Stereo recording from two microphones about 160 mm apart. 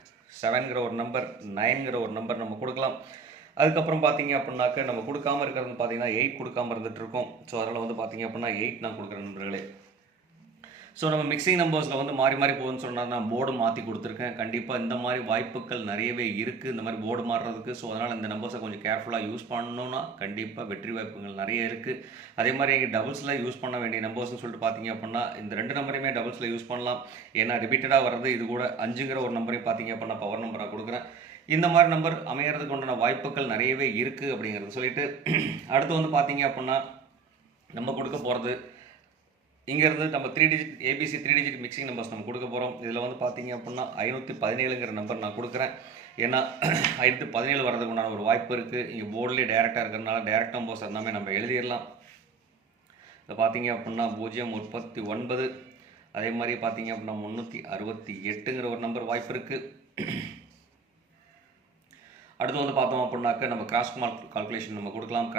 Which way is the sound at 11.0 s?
20° right (ahead or behind).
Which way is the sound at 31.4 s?
20° right (ahead or behind).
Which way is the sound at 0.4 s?
25° right (ahead or behind).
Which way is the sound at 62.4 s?
10° right (ahead or behind).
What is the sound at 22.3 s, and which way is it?
A man's voice, 15° right (ahead or behind).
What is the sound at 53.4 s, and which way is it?
Speech, 25° right (ahead or behind).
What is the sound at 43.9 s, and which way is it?
Speech, 20° right (ahead or behind).